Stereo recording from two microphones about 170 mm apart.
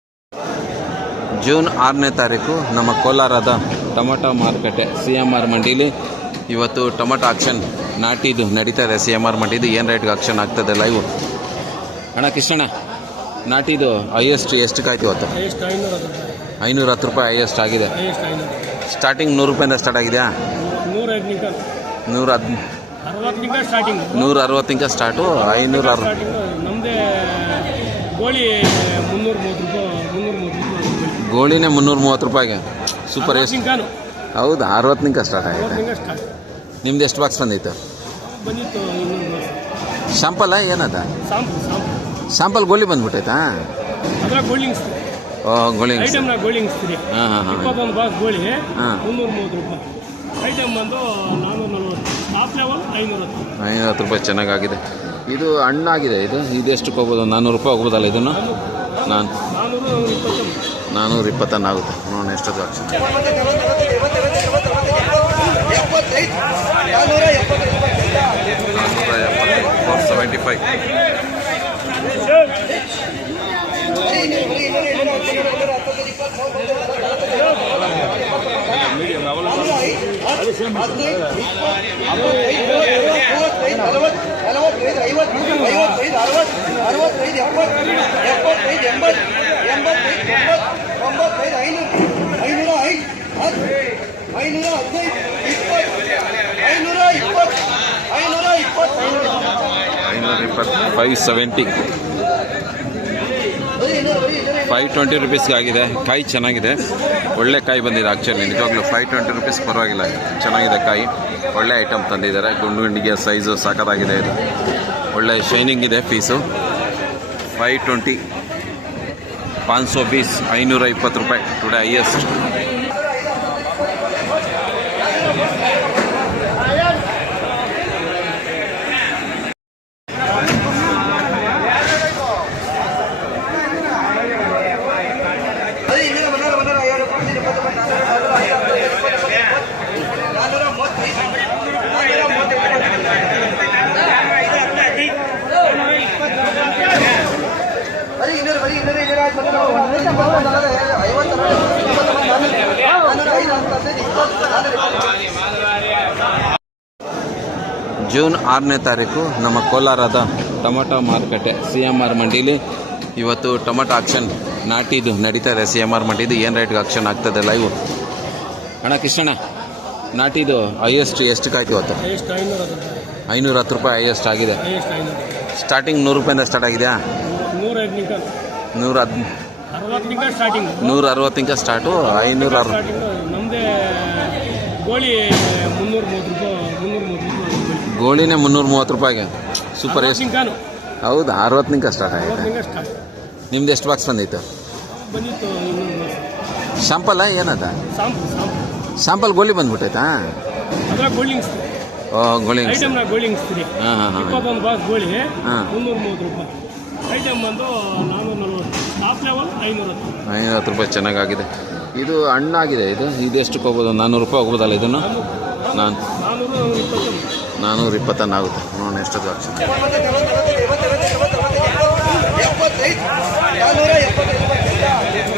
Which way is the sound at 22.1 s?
15° right (ahead or behind).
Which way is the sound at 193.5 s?
25° right (ahead or behind).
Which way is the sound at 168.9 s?
50° right (ahead or behind).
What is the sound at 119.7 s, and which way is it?
Speech, 45° right (ahead or behind).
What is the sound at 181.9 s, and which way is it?
A man's voice, 20° right (ahead or behind).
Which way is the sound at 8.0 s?
35° right (ahead or behind).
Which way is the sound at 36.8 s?
30° right (ahead or behind).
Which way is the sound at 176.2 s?
15° right (ahead or behind).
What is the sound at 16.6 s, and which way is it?
Speech, 25° right (ahead or behind).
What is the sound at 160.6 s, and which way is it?
A man's voice, 40° right (ahead or behind).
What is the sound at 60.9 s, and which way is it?
Speech, 25° right (ahead or behind).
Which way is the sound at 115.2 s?
30° right (ahead or behind).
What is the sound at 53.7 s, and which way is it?
Speech, 15° right (ahead or behind).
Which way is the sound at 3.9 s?
40° right (ahead or behind).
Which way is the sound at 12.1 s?
45° right (ahead or behind).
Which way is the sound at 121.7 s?
40° right (ahead or behind).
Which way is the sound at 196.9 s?
25° right (ahead or behind).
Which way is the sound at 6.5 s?
Centre (ahead or behind).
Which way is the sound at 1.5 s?
Centre (ahead or behind).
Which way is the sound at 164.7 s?
35° right (ahead or behind).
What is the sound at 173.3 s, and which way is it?
Speech, 25° right (ahead or behind).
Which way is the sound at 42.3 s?
25° right (ahead or behind).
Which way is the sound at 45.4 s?
15° right (ahead or behind).